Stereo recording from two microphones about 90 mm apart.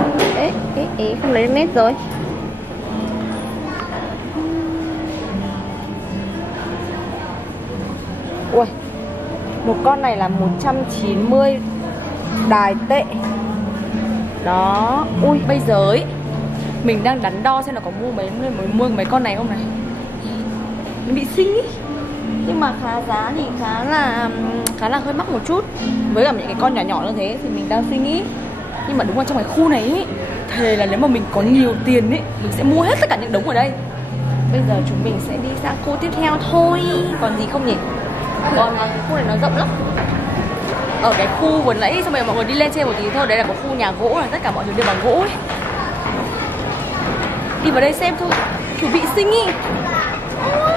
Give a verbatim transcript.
Ê, ê, ê, không lấy mét rồi. Ui, một con này là một trăm chín mươi đài tệ. Đó, ui, bây giờ ấy mình đang đắn đo xem là có mua mấy mới mua mấy con này không này. Nó bị xinh ý, nhưng mà khá giá thì khá là khá là hơi mắc một chút. Với cả những cái con nhỏ nhỏ như thế thì mình đang suy nghĩ. Nhưng mà đúng là trong cái khu này ý, thề là nếu mà mình có nhiều tiền ý, mình sẽ mua hết tất cả những đống ở đây. Bây giờ chúng mình sẽ đi sang khu tiếp theo thôi. Còn gì không nhỉ? Còn cái khu này nó rộng lắm. Ở cái khu vừa nãy xong rồi mọi người đi lên trên một tí thôi. Đấy là có khu nhà gỗ, là tất cả mọi thứ đều bằng gỗ ấy. Đi vào đây xem thôi, kiểu bị xinh ý.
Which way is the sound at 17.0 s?
20° right (ahead or behind).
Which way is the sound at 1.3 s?
10° left (ahead or behind).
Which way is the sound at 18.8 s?
10° left (ahead or behind).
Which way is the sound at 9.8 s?
15° left (ahead or behind).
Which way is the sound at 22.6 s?
20° left (ahead or behind).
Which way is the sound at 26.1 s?
15° left (ahead or behind).